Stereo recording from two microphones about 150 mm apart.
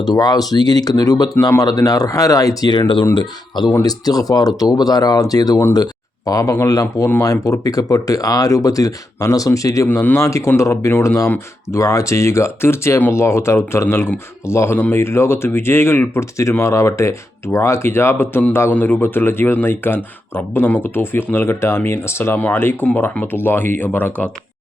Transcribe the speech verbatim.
ദുആ സ്വീകരിക്കുന്ന രൂപത്തിൽ നാം അതിന് അർഹരായി തീരേണ്ടതുണ്ട്. അതുകൊണ്ട് ഇസ്തിഗ്ഫാർ തൗബ ധാരാളം ചെയ്തുകൊണ്ട് പാപങ്ങളെല്ലാം പൂർണ്ണമായും പൊറുപ്പിക്കപ്പെട്ട് ആ രൂപത്തിൽ മനസ്സും ശരീരവും നന്നാക്കിക്കൊണ്ട് റബ്ബിനോട് നാം ദുആ ചെയ്യുക. തീർച്ചയായും അല്ലാഹു തആല ഉത്തരം നൽകും. അല്ലാഹു നമ്മെ ഈ ലോകത്ത് വിജയികളിൽ ഉൾപ്പെടുത്തി തിരുമാറാവട്ടെ. ദുആക്ക് ഇജാബത്തുണ്ടാകുന്ന രൂപത്തിലുള്ള ജീവിതം നയിക്കാൻ റബ്ബ് നമുക്ക് തൗഫീഖ് നൽകട്ടെ. ആമീൻ. അസ്സലാമു അലൈക്കും വറഹ്മത്തുള്ളാഹി വബറകാതുഹു.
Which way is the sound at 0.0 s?
25° left (ahead or behind).